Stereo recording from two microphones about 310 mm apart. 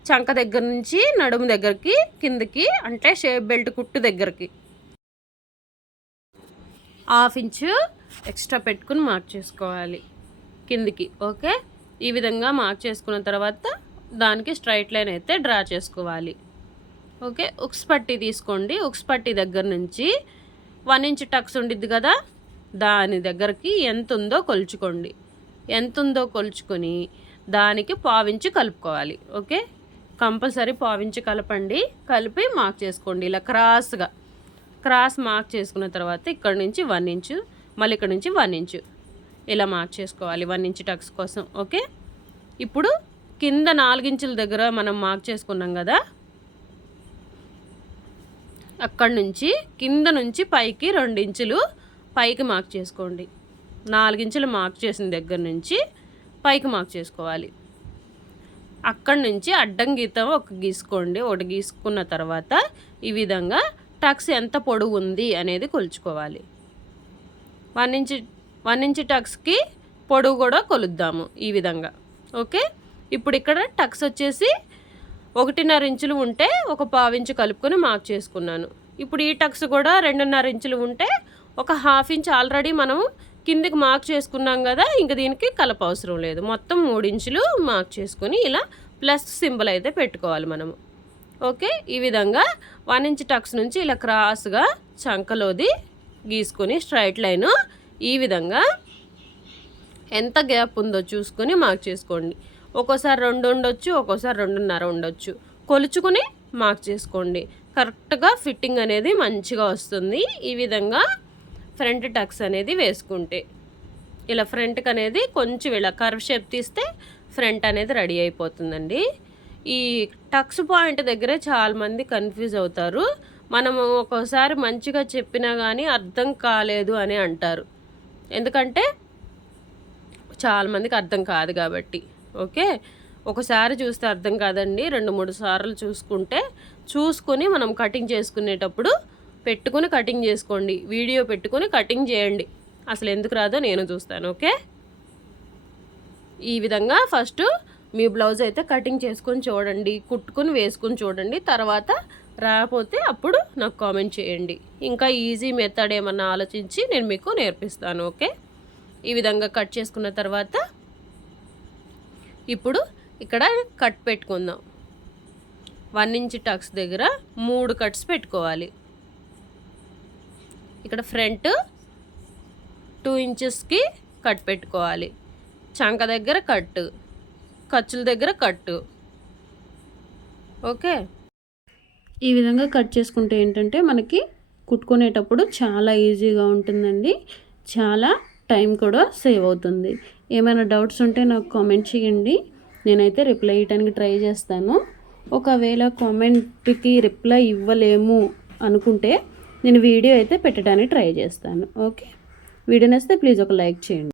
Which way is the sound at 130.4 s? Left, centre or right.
Centre.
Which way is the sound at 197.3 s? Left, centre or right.
Centre.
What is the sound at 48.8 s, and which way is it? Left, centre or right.
A woman's voice, centre.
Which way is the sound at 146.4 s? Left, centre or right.
Centre.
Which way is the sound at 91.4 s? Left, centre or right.
Centre.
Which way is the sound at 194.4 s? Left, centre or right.
Left.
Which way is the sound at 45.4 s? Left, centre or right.
Centre.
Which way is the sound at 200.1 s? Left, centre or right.
Left.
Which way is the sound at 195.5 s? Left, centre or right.
Centre.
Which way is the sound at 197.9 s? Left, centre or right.
Left.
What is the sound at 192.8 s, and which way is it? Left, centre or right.
A woman's voice, left.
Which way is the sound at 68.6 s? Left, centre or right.
Centre.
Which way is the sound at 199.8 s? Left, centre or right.
Centre.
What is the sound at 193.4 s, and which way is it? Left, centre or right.
A woman's voice, centre.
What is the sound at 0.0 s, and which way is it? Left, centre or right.
A woman's voice, centre.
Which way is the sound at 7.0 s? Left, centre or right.
Centre.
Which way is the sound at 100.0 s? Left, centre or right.
Centre.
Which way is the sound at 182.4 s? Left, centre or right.
Centre.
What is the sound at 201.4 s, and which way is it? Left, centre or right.
A woman's voice, left.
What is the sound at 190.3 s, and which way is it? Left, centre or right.
A woman's voice, left.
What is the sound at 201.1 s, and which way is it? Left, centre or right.
A woman's voice, centre.